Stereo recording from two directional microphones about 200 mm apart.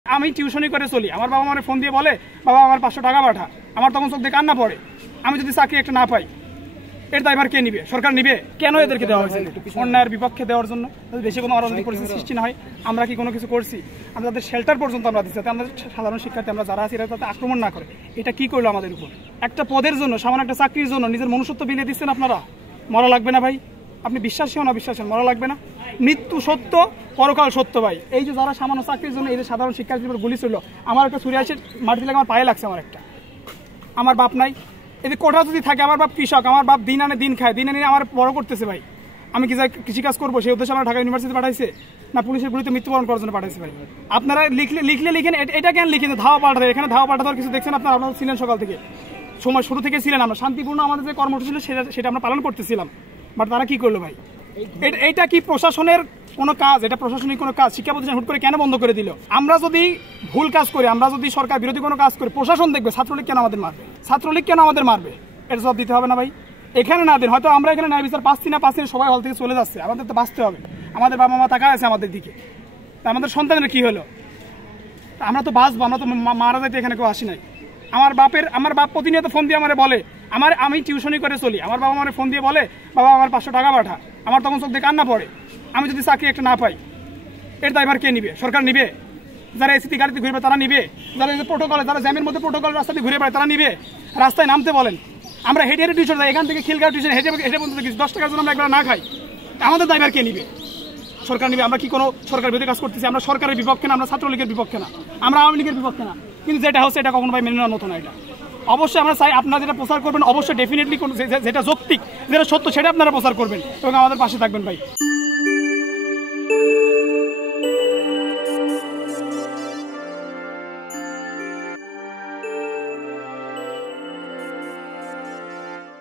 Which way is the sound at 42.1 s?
Centre (ahead or behind).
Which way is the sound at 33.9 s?
15° right (ahead or behind).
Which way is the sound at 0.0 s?
5° right (ahead or behind).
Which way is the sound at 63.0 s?
10° right (ahead or behind).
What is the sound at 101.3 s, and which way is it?
A man's voice, 10° right (ahead or behind).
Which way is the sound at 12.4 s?
Centre (ahead or behind).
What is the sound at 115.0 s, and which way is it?
Music, centre (ahead or behind).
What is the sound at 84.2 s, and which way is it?
A man's voice, 5° right (ahead or behind).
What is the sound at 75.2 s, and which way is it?
A man's voice, 10° right (ahead or behind).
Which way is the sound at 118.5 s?
Centre (ahead or behind).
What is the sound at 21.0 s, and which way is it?
A man's voice, 5° right (ahead or behind).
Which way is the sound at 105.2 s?
5° right (ahead or behind).